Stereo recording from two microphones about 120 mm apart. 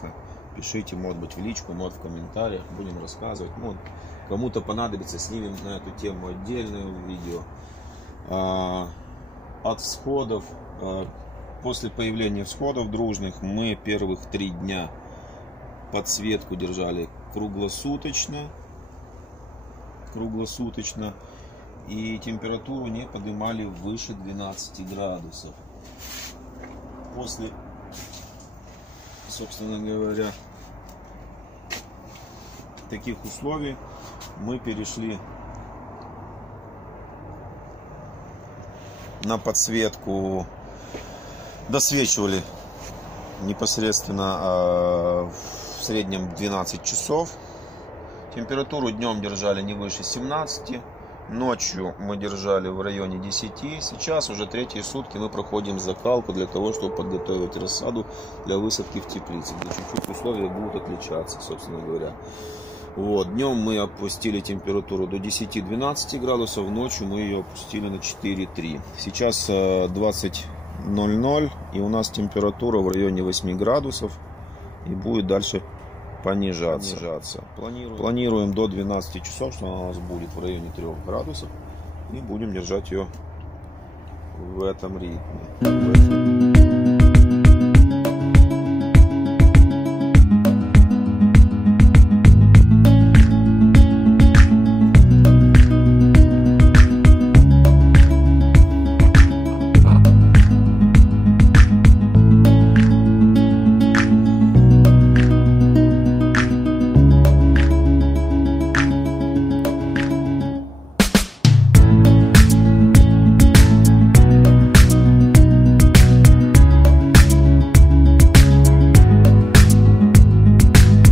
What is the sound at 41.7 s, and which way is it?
Speech, 30° left (ahead or behind).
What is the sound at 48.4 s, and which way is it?
Speech, 5° right (ahead or behind).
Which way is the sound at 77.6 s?
50° left (ahead or behind).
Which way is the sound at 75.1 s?
20° left (ahead or behind).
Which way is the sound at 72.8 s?
35° left (ahead or behind).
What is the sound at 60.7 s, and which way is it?
Speech, 20° left (ahead or behind).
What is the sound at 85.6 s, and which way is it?
Music, centre (ahead or behind).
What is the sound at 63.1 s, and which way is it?
Speech, 25° left (ahead or behind).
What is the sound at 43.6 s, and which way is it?
Speech, 25° left (ahead or behind).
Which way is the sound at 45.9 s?
15° left (ahead or behind).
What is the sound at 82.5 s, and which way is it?
Speech, 15° left (ahead or behind).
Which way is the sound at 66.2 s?
40° left (ahead or behind).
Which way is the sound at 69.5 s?
70° left (ahead or behind).